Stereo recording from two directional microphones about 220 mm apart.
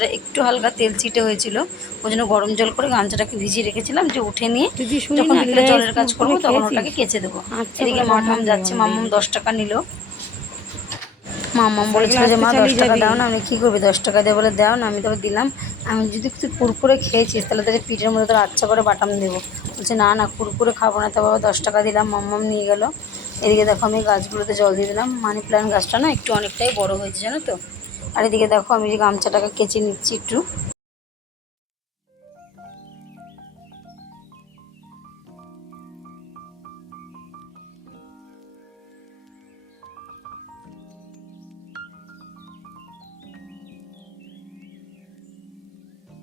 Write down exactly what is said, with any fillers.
একটু হালকা তেল ছিটে হয়েছিল, ওই জন্য গরম জল করে গামছাটাকে ভিজিয়ে রেখেছিলাম যে উঠে নিয়ে যখন বিকেলে জলের কাজ করবো তখন ওটাকে কেচে দেবো। এদিকে মাঠাম যাচ্ছে, মাম্মাম দশ টাকা নিল। মাম্মাম বলেছিল যে মা দশ টাকা দাও না, আমি কী করবি দশ টাকা দিয়ে বলে দাও না, আমি তবে দিলাম। আমি যদি তুই কুরকুরে খেয়েছিস তাহলে তাদের পিঠের মধ্যে তোর আচ্ছা করে বাটাম দেবো। বলছে না না কুরকুরে খাবো না, তা বাবা দশ টাকা দিলাম। মাম্মাম নিয়ে গেল। এদিকে দেখো আমি গাছগুলোতে জল দিয়ে দিলাম। মানি প্ল্যান্ট গাছটা না একটু অনেকটাই বড় হয়েছে জানো তো। আর এদিকে দেখো আমি যে গামছাটাকে কেচে নিচ্ছি একটু।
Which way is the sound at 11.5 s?
5° left (ahead or behind).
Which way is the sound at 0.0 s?
Centre (ahead or behind).